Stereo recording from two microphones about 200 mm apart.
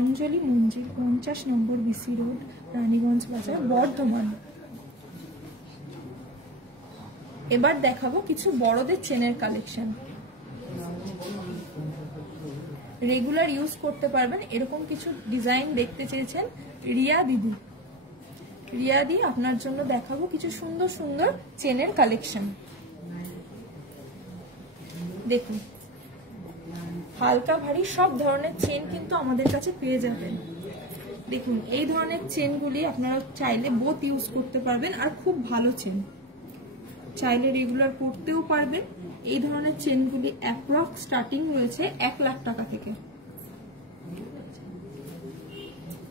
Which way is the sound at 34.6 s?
55° right (ahead or behind).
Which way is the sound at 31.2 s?
60° right (ahead or behind).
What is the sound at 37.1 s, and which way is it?
A woman's voice, 55° right (ahead or behind).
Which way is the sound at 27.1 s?
65° right (ahead or behind).